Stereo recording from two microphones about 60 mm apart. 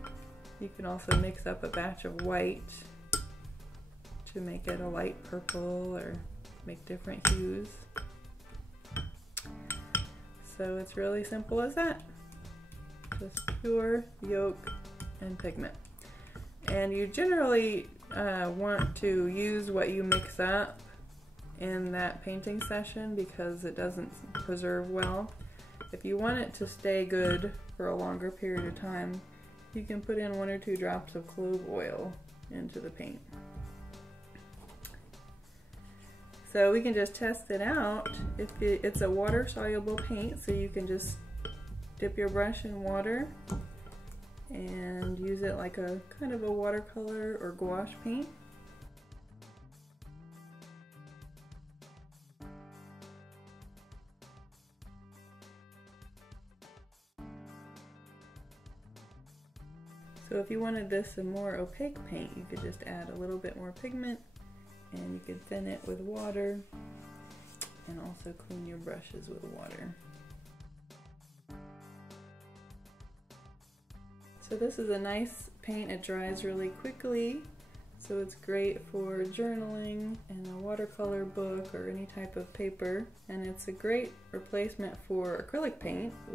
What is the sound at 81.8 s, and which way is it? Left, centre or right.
Speech, left.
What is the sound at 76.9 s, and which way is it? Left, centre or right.
Speech, left.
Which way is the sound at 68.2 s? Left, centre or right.
Left.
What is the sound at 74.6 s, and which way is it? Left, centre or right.
Speech, left.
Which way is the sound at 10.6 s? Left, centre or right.
Left.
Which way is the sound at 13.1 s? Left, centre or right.
Left.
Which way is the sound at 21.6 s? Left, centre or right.
Left.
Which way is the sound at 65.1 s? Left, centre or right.
Left.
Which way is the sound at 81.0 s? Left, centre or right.
Left.